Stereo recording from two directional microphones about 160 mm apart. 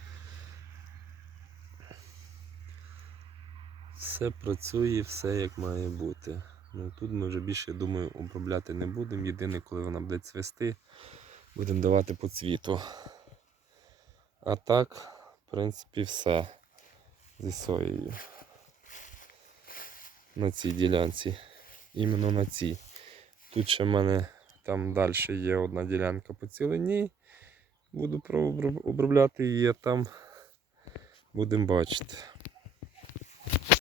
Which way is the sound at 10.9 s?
40° right (ahead or behind).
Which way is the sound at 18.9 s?
55° left (ahead or behind).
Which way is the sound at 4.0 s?
15° right (ahead or behind).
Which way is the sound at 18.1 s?
60° left (ahead or behind).